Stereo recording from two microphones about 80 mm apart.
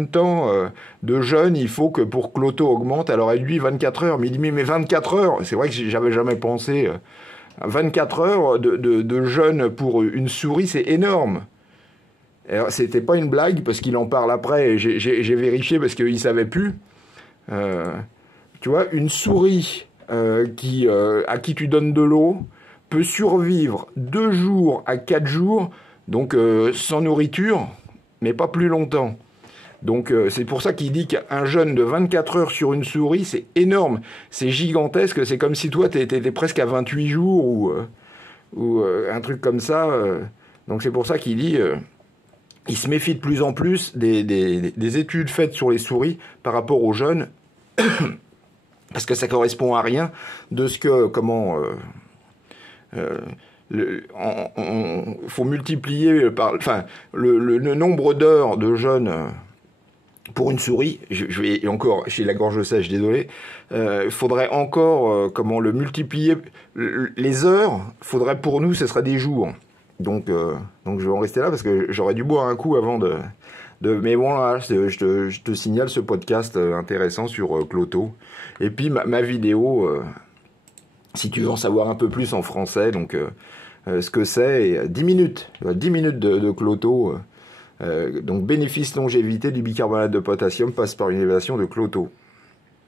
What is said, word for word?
temps euh, de jeûne il faut que pour que l'auto augmente. Alors elle lui vingt-quatre heures, mais il dit mais vingt-quatre heures, c'est vrai que j'avais jamais pensé, euh, vingt-quatre heures de, de, de jeûne pour une souris, c'est énorme. C'était pas une blague, parce qu'il en parle après, j'ai vérifié parce qu'il savait plus. Euh, tu vois, une souris euh, qui, euh, à qui tu donnes de l'eau peut survivre deux jours à quatre jours, donc euh, sans nourriture, mais pas plus longtemps. Donc euh, c'est pour ça qu'il dit qu'un jeûne de vingt-quatre heures sur une souris, c'est énorme, c'est gigantesque, c'est comme si toi tu étais presque à vingt-huit jours ou, euh, ou euh, un truc comme ça. Euh, donc c'est pour ça qu'il dit, euh, il se méfie de plus en plus des, des, des études faites sur les souris par rapport aux jeûnes, parce que ça correspond à rien de ce que, comment... Euh, euh, Il faut multiplier par, enfin, le, le, le nombre d'heures de jeûne pour une souris. Je, je vais encore chez la gorge sèche, désolé. Il euh, faudrait encore euh, comment le multiplier. Les heures, faudrait pour nous, ce serait des jours. Donc, euh, donc je vais en rester là parce que j'aurais dû boire un coup avant de. de mais bon, là, je te, je te signale ce podcast intéressant sur euh, Cloto. Et puis ma, ma vidéo. Euh, Si tu veux en savoir un peu plus en français, donc euh, euh, ce que c'est, dix minutes, dix minutes de, de Cloto, euh, donc bénéfice longévité du bicarbonate de potassium passe par une élévation de Cloto.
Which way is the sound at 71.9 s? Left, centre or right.
Centre.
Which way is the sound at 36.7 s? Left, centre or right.
Centre.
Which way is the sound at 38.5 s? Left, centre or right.
Centre.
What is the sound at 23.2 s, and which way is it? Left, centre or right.
Speech, left.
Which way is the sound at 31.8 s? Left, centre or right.
Centre.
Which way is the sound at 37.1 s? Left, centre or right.
Left.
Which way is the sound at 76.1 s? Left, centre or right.
Left.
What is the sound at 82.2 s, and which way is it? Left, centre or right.
Speech, left.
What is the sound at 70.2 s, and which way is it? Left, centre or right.
Speech, left.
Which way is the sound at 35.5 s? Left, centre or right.
Centre.